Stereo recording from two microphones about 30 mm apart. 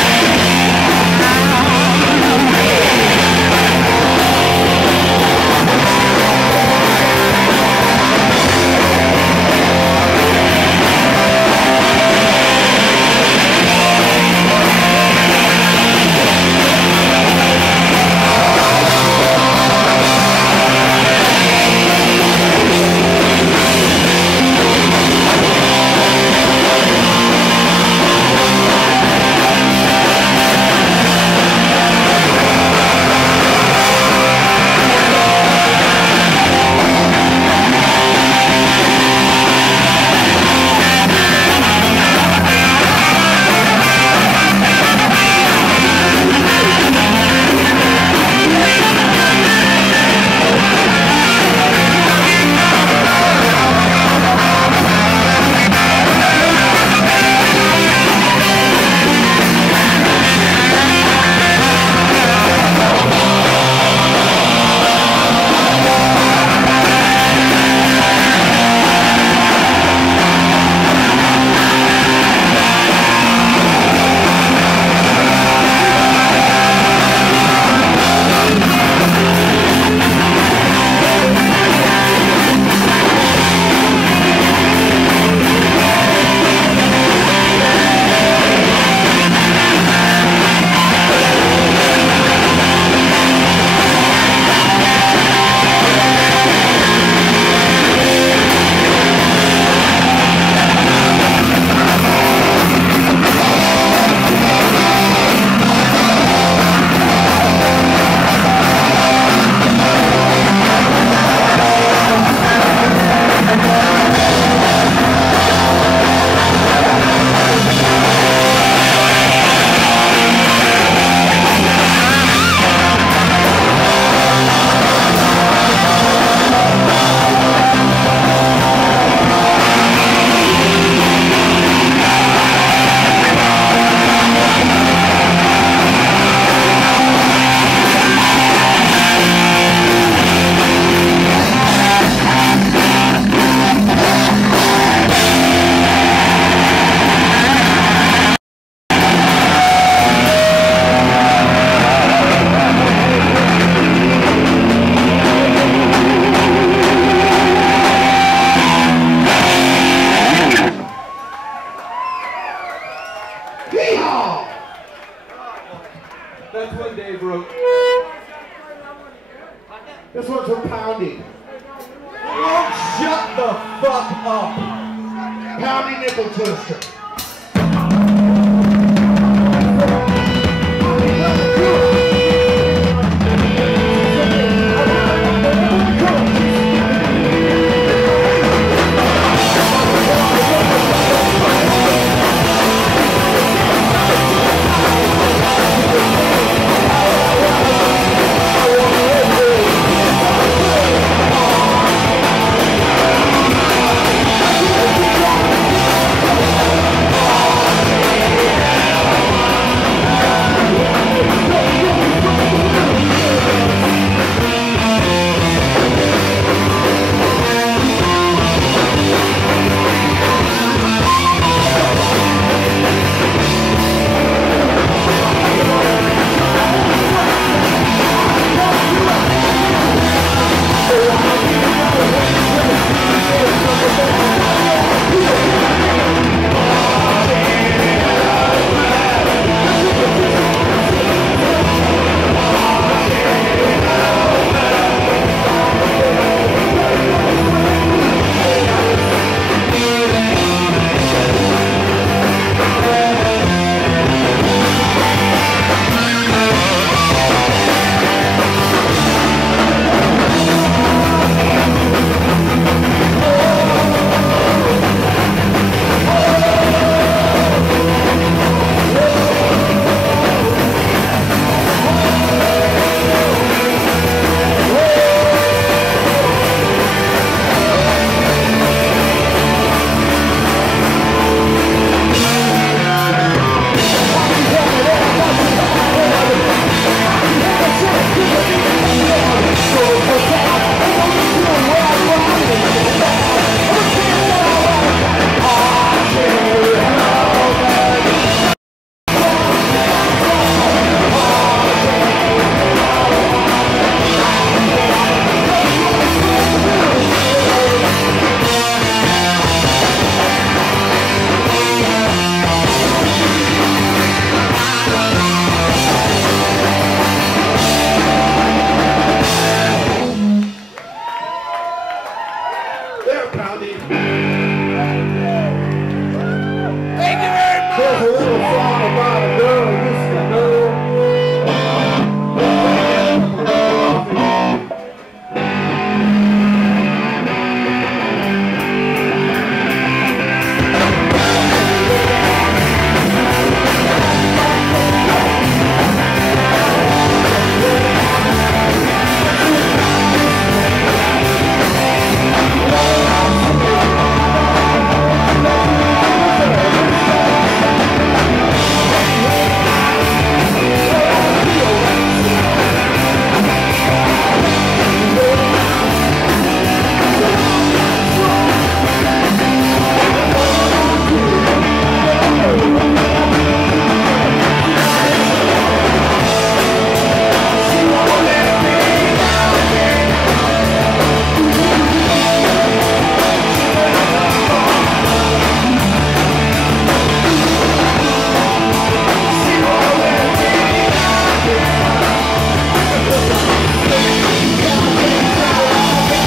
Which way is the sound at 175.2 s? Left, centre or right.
Centre.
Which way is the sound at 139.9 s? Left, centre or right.
Centre.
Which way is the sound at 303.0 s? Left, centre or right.
Centre.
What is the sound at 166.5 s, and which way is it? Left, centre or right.
A man's voice, left.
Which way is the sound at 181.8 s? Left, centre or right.
Centre.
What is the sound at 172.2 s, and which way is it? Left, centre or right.
Crowd, left.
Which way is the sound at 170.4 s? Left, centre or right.
Left.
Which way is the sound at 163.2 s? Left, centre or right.
Centre.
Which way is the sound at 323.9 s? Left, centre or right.
Centre.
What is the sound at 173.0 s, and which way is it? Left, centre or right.
Speech, centre.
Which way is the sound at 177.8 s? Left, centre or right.
Centre.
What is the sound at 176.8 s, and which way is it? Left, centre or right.
Drum, centre.